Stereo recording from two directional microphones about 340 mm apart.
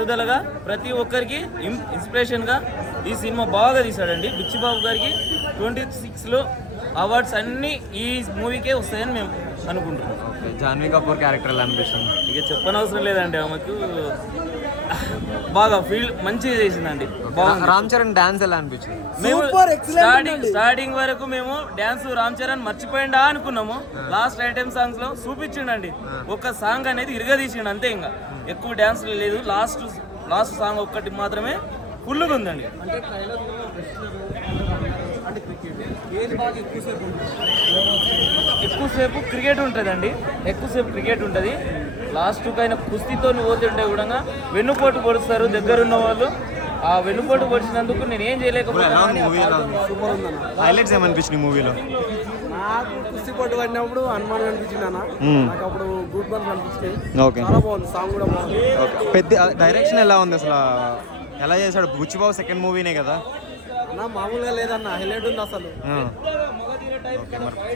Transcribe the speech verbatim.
పట్టుదలగా ప్రతి ఒక్కరికి ఇన్స్పిరేషన్గా ఈ సినిమా బాగా తీశాడండి. బుచ్చిబాబు గారికి ట్వంటీ సిక్స్లో అవార్డ్స్ అన్నీ ఈ మూవీకే వస్తాయని మేము అనుకుంటున్నాం. జాన్వీ కపూర్ క్యారెక్టర్ ఎలా అనిపిస్తుంది? ఇక చెప్పనవసరం లేదండి, ఆమెకు బాగా ఫీల్ మంచిగా చేసిందండి. రామ్ చరణ్ డాన్స్ ఎలా అనిపించింది? మేము స్టార్టింగ్ స్టార్టింగ్ వరకు మేము డాన్స్ రామ్ చరణ్ మర్చిపోయిందా అనుకున్నాము. లాస్ట్ ఐటమ్ సాంగ్స్ లో చూపించిండండి, ఒక సాంగ్ అనేది ఇరగదీసిండు అంతే, ఇంకా ఎక్కువ డాన్స్ లేదు. లాస్ట్ లాస్ట్ సాంగ్ ఒక్కటి మాత్రమే ఫుల్గా ఉందండి. ఎక్కువసేపు క్రికెట్ ఉంటుందండి, ఎక్కువసేపు క్రికెట్ ఉంటుంది. లాస్ట్కి అయినా కుస్తీతో పోతుంటే కూడా వెన్నుపోటు పొడుస్తారు దగ్గరున్న వాళ్ళు. ఆ వెన్నుపోటు పొడిచినందుకు నేను ఏం చేయలేకపోతున్నాను. హైలైట్స్ ఏమనిపించింది మూవీలో? నాకు కుస్తీ పట్టు పడినప్పుడు హనుమాన్ అనిపించింది అన్న, నాకు అప్పుడు గుడ్ బాల్ అనిపించింది. చాలా బాగుంది, సాంగ్ కూడా బాగుంది. పెద్ద డైరెక్షన్ ఎలా ఉంది అసలు? ఎలా చేశాడు? బుచ్చిబాబు సెకండ్ మూవీనే కదా అన్న, మామూలుగా లేదన్న, హైలైట్ ఉంది అసలు.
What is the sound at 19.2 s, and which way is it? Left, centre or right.
Speech, centre.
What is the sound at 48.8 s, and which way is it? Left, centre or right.
Speech, left.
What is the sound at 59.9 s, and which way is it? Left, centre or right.
Speech, right.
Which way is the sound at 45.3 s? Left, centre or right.
Centre.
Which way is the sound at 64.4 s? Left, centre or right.
Centre.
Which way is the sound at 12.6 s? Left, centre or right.
Centre.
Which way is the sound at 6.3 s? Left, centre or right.
Centre.